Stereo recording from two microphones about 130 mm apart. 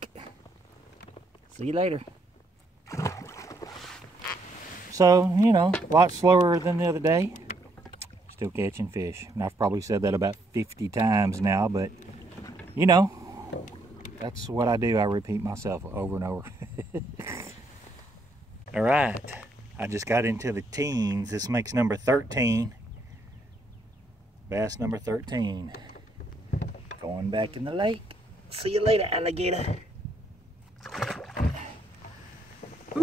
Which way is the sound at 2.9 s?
25° left (ahead or behind).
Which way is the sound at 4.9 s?
25° right (ahead or behind).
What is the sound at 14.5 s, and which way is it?
Speech, 25° right (ahead or behind).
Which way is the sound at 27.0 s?
40° right (ahead or behind).